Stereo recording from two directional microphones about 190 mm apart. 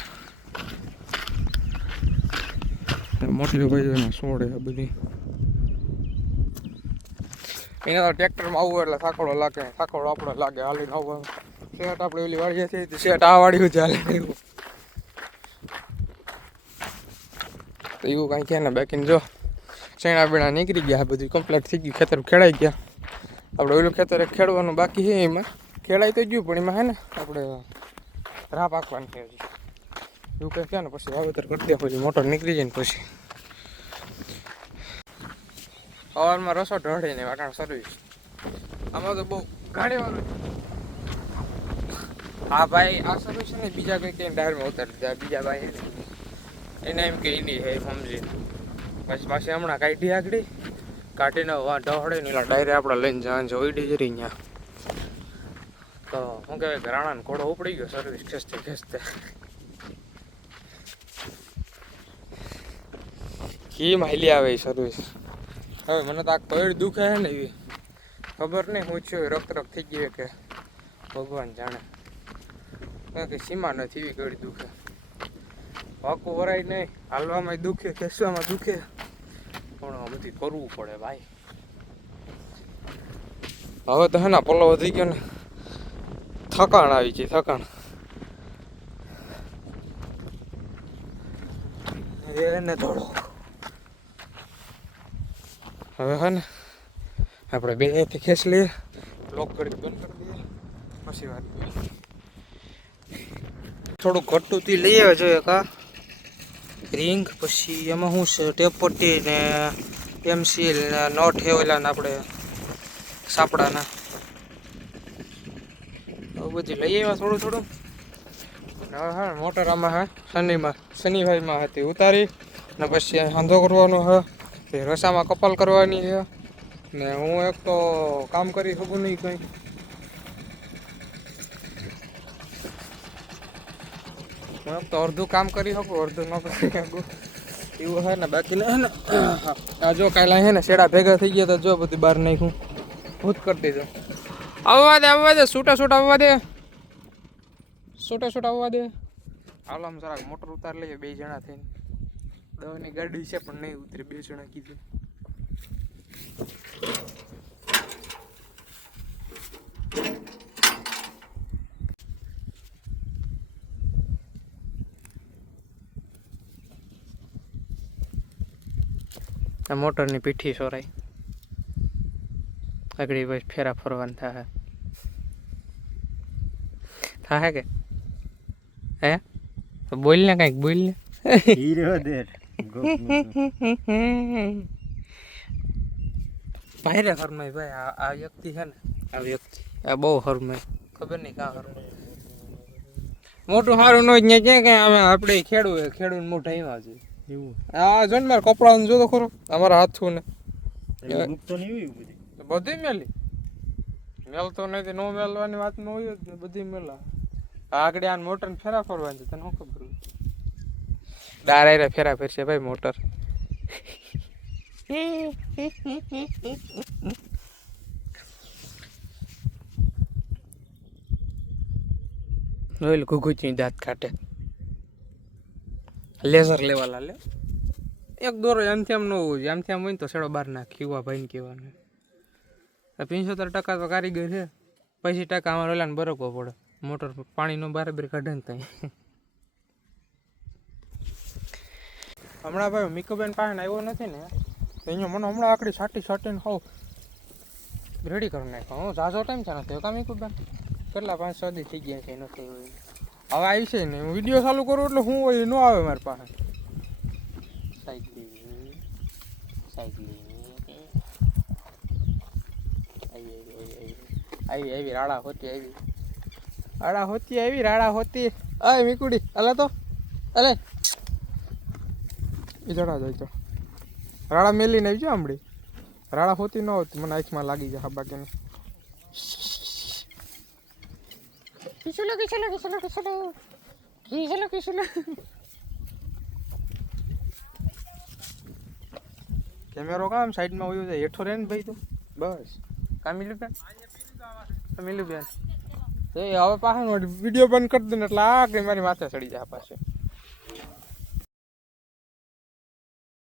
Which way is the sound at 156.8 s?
10° left (ahead or behind).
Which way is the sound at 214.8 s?
Centre (ahead or behind).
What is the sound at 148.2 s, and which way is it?
Speech, 10° left (ahead or behind).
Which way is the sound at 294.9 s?
5° right (ahead or behind).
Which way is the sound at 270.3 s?
25° right (ahead or behind).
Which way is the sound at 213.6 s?
10° right (ahead or behind).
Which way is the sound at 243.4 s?
Centre (ahead or behind).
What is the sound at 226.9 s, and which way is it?
Speech, 10° right (ahead or behind).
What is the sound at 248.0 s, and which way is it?
Speech, 15° right (ahead or behind).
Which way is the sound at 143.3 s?
10° left (ahead or behind).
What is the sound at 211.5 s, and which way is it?
Speech, 5° left (ahead or behind).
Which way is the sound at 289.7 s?
10° right (ahead or behind).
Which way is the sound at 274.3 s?
20° right (ahead or behind).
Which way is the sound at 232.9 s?
5° right (ahead or behind).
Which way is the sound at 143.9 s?
20° left (ahead or behind).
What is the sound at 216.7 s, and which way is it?
Speech, 5° right (ahead or behind).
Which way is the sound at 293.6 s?
10° left (ahead or behind).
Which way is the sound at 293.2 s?
10° right (ahead or behind).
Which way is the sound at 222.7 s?
10° right (ahead or behind).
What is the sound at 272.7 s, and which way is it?
Speech, 20° right (ahead or behind).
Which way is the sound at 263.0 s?
25° right (ahead or behind).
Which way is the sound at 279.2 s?
25° right (ahead or behind).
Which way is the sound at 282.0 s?
15° right (ahead or behind).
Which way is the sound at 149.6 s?
Centre (ahead or behind).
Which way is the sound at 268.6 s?
25° right (ahead or behind).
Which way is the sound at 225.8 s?
5° right (ahead or behind).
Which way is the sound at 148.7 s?
35° left (ahead or behind).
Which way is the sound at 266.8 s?
15° right (ahead or behind).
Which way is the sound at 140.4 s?
15° right (ahead or behind).